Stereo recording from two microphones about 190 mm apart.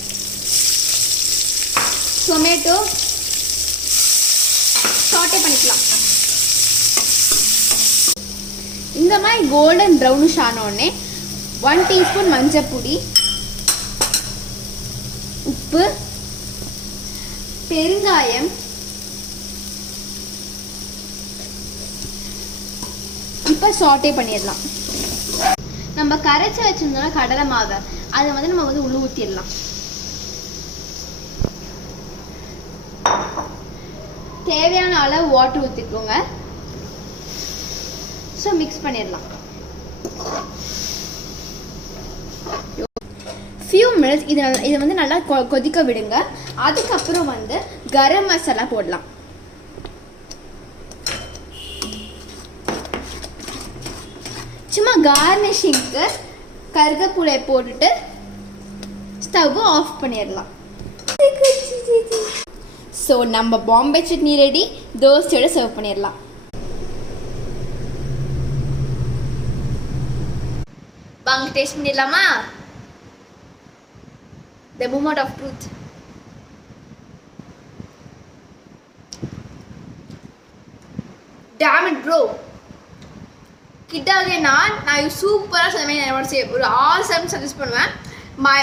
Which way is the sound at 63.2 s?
25° left (ahead or behind).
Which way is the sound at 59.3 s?
25° left (ahead or behind).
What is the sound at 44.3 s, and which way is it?
A woman's voice, 10° left (ahead or behind).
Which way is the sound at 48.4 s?
10° left (ahead or behind).